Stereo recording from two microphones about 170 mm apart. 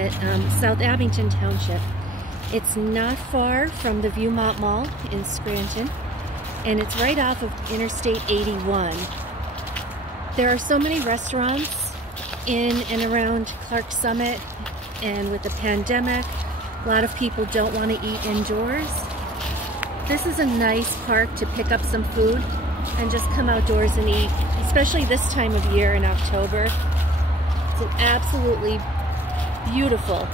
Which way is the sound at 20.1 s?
65° right (ahead or behind).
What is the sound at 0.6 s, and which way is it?
Speech, 55° right (ahead or behind).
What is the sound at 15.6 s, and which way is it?
Speech, 50° right (ahead or behind).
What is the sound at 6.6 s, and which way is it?
Speech, 45° right (ahead or behind).